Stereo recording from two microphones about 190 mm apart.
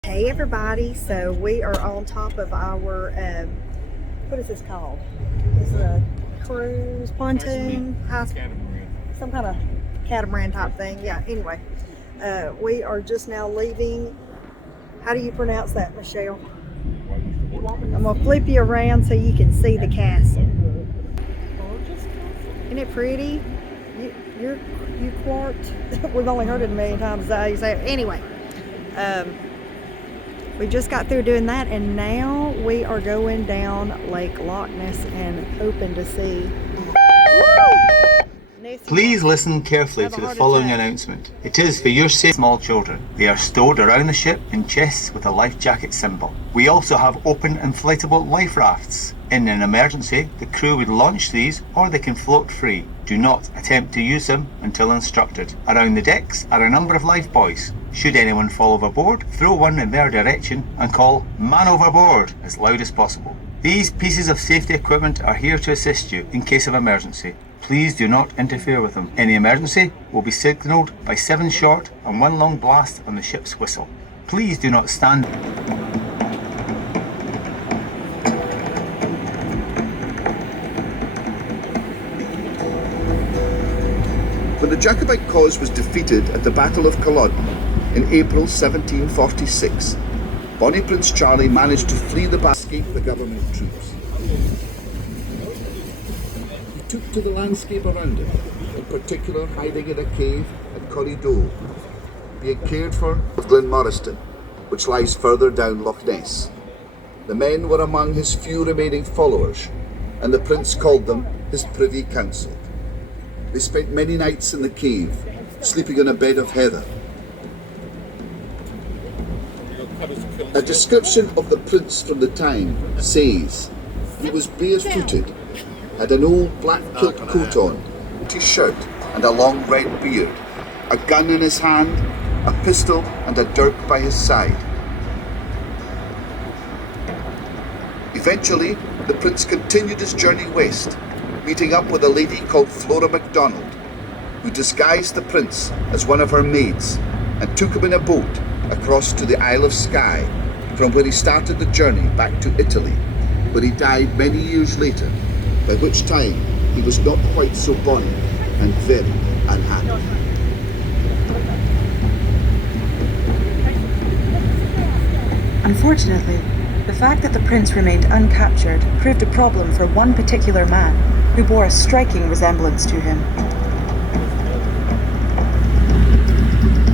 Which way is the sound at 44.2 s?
45° left (ahead or behind).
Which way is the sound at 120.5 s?
75° right (ahead or behind).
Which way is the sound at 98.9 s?
30° left (ahead or behind).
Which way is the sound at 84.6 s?
60° left (ahead or behind).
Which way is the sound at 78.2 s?
50° left (ahead or behind).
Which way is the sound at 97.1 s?
40° left (ahead or behind).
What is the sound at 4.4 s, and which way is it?
Speech, 10° left (ahead or behind).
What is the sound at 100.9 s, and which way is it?
Speech, 20° left (ahead or behind).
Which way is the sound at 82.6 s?
60° left (ahead or behind).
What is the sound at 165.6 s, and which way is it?
A woman's voice, 65° left (ahead or behind).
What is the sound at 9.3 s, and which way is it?
Speech, 5° left (ahead or behind).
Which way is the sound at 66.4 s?
50° left (ahead or behind).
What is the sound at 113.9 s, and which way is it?
Speech, 65° right (ahead or behind).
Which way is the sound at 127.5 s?
45° right (ahead or behind).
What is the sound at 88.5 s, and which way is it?
Speech, 45° left (ahead or behind).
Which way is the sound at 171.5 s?
40° left (ahead or behind).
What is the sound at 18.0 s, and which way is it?
Speech, centre (ahead or behind).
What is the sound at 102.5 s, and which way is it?
Speech, 10° left (ahead or behind).